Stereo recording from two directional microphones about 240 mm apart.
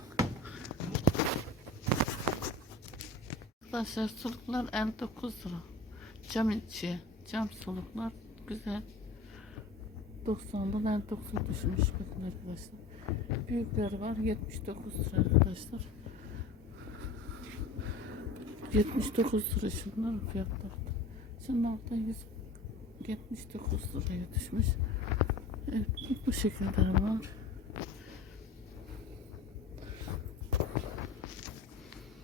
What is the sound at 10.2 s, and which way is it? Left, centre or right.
Speech, right.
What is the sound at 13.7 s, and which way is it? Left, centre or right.
Speech, right.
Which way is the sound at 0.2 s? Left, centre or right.
Centre.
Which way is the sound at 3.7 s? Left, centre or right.
Centre.